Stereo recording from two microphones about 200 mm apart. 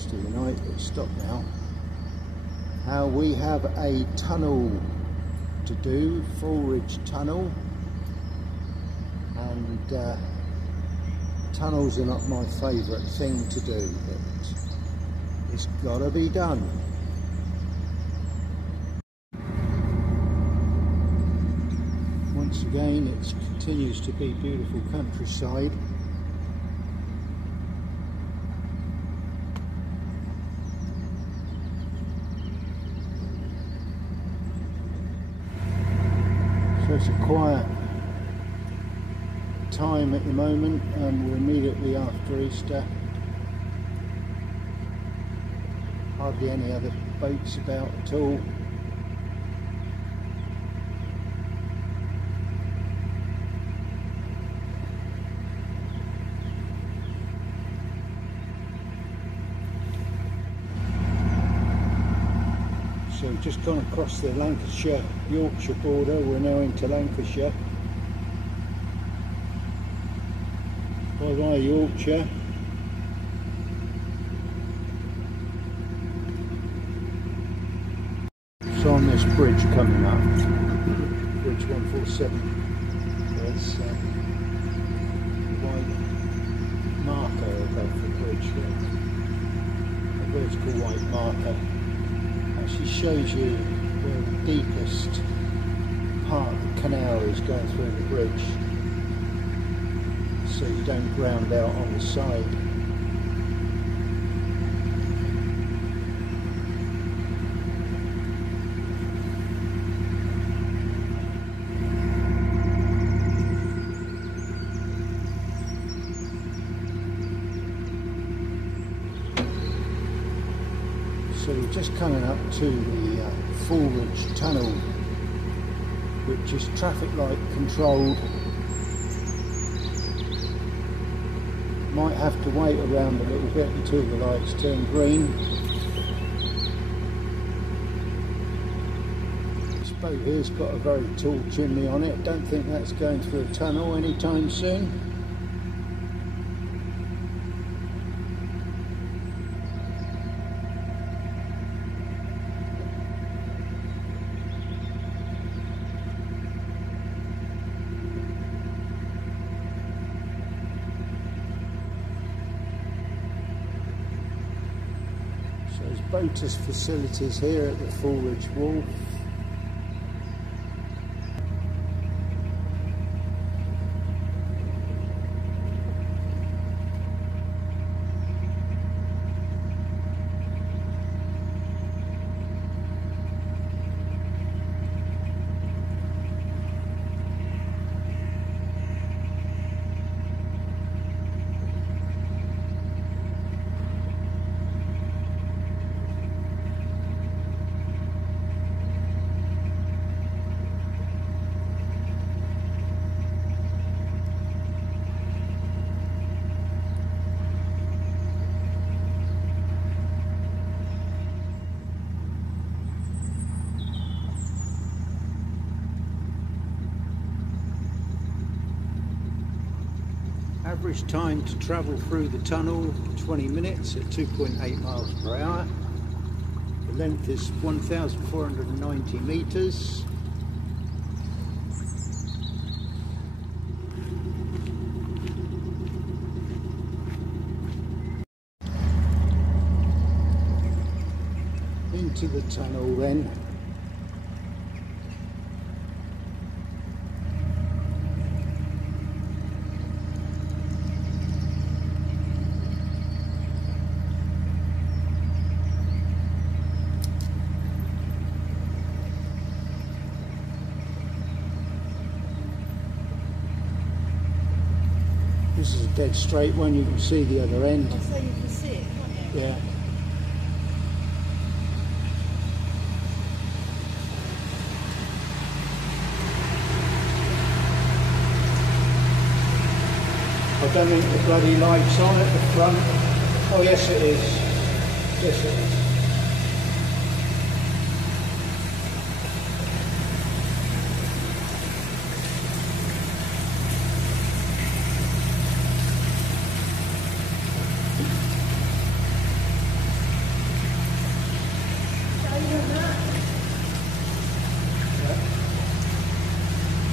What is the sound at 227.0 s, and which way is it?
Speech, centre (ahead or behind).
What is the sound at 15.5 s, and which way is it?
Speech, 20° right (ahead or behind).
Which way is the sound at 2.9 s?
20° right (ahead or behind).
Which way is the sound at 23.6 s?
25° right (ahead or behind).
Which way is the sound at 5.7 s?
20° right (ahead or behind).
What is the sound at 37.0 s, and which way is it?
Speech, 20° right (ahead or behind).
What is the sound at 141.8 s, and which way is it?
Speech, 20° right (ahead or behind).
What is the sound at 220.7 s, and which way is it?
Speech, centre (ahead or behind).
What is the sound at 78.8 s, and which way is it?
Music, 25° right (ahead or behind).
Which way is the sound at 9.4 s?
20° right (ahead or behind).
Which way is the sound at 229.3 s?
Centre (ahead or behind).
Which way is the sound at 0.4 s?
20° right (ahead or behind).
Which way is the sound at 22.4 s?
25° right (ahead or behind).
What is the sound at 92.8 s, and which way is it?
Speech, 25° right (ahead or behind).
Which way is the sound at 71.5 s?
40° right (ahead or behind).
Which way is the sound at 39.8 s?
20° right (ahead or behind).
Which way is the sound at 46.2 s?
20° right (ahead or behind).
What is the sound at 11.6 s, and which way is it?
Speech, 20° right (ahead or behind).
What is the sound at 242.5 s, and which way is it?
Speech, 25° right (ahead or behind).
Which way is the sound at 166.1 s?
20° right (ahead or behind).